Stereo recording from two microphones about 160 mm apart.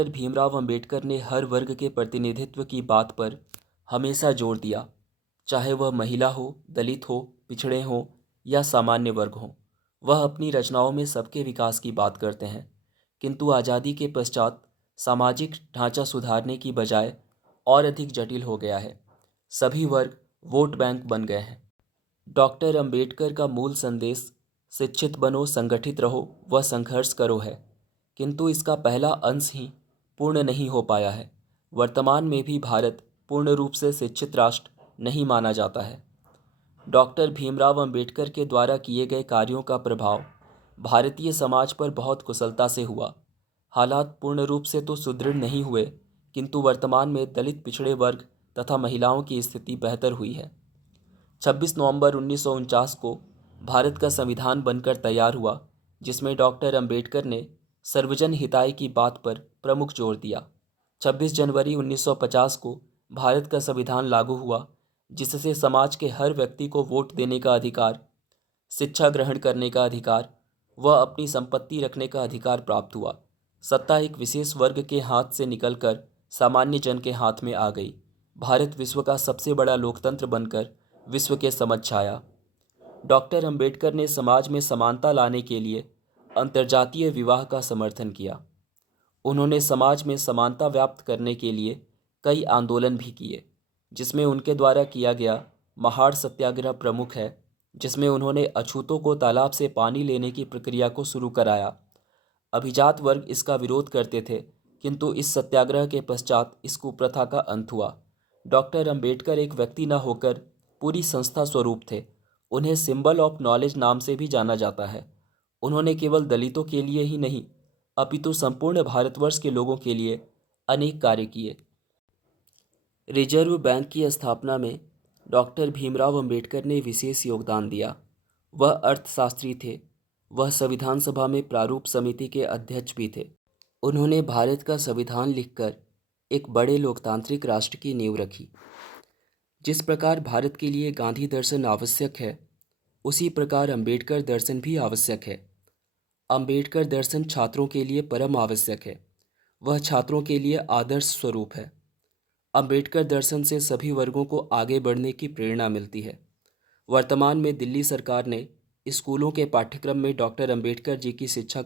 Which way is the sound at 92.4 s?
30° right (ahead or behind).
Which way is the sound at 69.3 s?
30° right (ahead or behind).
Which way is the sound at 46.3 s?
30° right (ahead or behind).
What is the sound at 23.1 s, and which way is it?
Speech, 30° right (ahead or behind).